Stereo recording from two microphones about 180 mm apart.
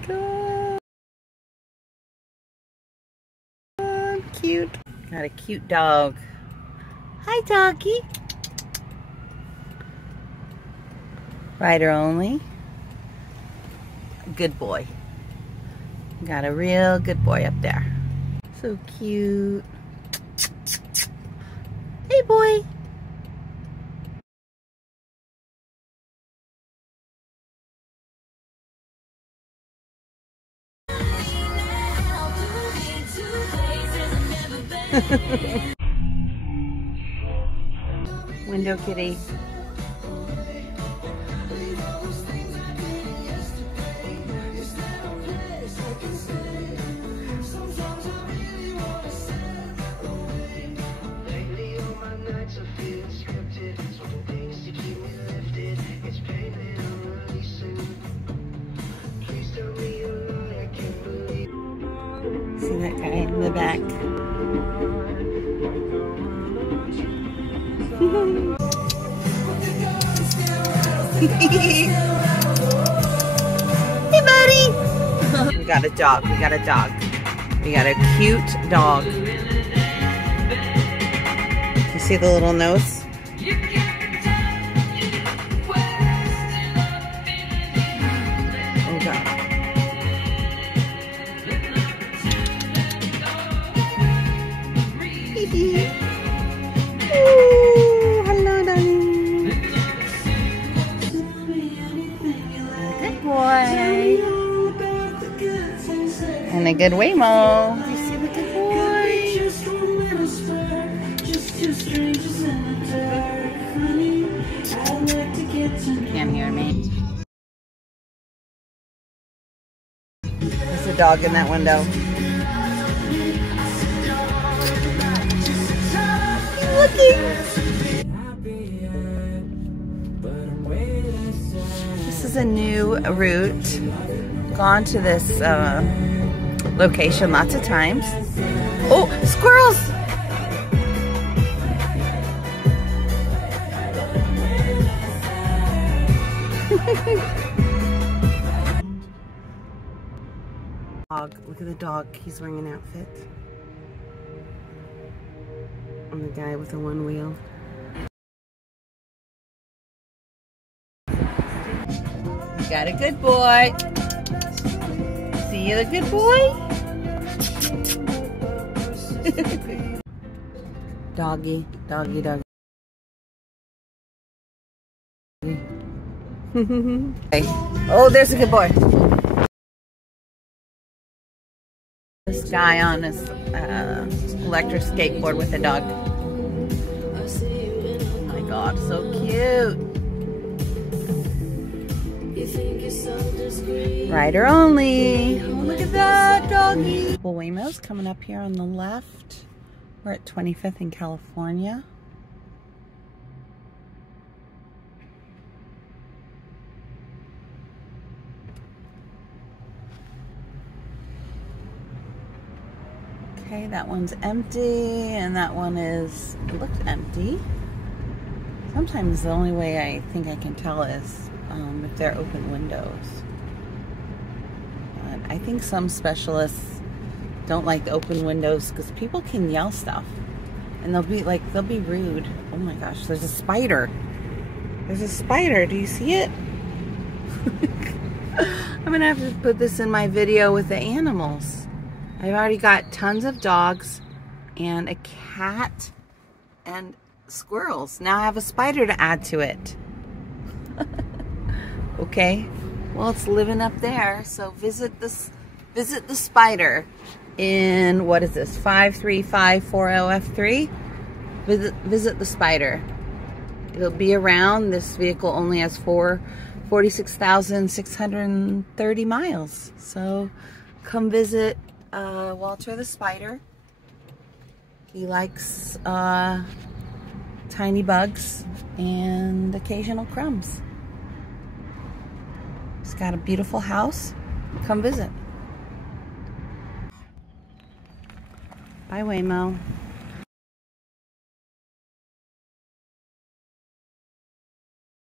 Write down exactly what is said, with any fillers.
God. Cute. Got a cute dog. Hi, doggy. Rider only. Good boy. Got a real good boy up there. So cute. Hey, boy. Window kitty. See that guy in the back? Hey, buddy! We got a dog. We got a dog. We got a cute dog. You see the little nose? Oh, God. Oh, hello, darling. Good boy. And a good Waymo. You see the good boy? Can't hear me. There's a dog in that window. This is a new route. Gone to this uh, location lots of times. Oh, squirrels! Dog. Look at the dog. He's wearing an outfit. And the guy with the one wheel. You got a good boy. See you, the good boy? Doggy, doggy, doggy. Okay. Oh, there's a good boy. This guy on his uh, electric skateboard with a dog. Oh my God, so cute. Rider only. Oh, look at that doggy. Waymo's coming up here on the left. We're at twenty-fifth in California. Okay, that one's empty, and that one is, it looked empty. Sometimes the only way I think I can tell is um, if they're open windows. But I think some specialists don't like the open windows because people can yell stuff. And they'll be like, they'll be rude. Oh my gosh, there's a spider. There's a spider, do you see it? I'm gonna have to put this in my video with the animals. I've already got tons of dogs and a cat and squirrels. Now I have a spider to add to it. Okay, well, it's living up there. So visit this, visit the spider in, what is this, five three five four zero F three. Visit, visit the spider. It'll be around. This vehicle only has four, forty-six thousand six hundred thirty miles. So come visit Uh, Walter the spider. He likes uh, tiny bugs and occasional crumbs. He's got a beautiful house. Come visit. Bye, Waymo.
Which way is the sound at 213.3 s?
10° right (ahead or behind).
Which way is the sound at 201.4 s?
20° right (ahead or behind).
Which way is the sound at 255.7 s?
Centre (ahead or behind).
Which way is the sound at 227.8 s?
35° right (ahead or behind).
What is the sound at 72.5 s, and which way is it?
Music, 5° left (ahead or behind).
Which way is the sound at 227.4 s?
20° right (ahead or behind).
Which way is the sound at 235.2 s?
5° left (ahead or behind).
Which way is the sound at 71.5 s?
5° left (ahead or behind).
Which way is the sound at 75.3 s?
Centre (ahead or behind).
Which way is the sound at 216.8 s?
20° right (ahead or behind).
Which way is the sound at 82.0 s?
Centre (ahead or behind).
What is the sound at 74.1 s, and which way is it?
Music, centre (ahead or behind).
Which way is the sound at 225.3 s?
25° right (ahead or behind).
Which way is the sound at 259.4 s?
10° left (ahead or behind).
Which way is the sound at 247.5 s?
Centre (ahead or behind).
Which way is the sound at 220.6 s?
40° right (ahead or behind).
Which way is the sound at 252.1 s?
Centre (ahead or behind).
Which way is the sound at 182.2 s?
5° left (ahead or behind).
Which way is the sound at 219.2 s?
5° right (ahead or behind).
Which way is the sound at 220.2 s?
20° right (ahead or behind).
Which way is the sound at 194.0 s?
10° left (ahead or behind).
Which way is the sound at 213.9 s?
20° right (ahead or behind).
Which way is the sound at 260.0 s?
5° right (ahead or behind).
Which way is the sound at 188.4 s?
10° left (ahead or behind).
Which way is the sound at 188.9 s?
10° left (ahead or behind).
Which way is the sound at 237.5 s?
5° left (ahead or behind).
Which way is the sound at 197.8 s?
25° right (ahead or behind).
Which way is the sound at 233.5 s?
15° right (ahead or behind).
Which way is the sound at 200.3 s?
5° right (ahead or behind).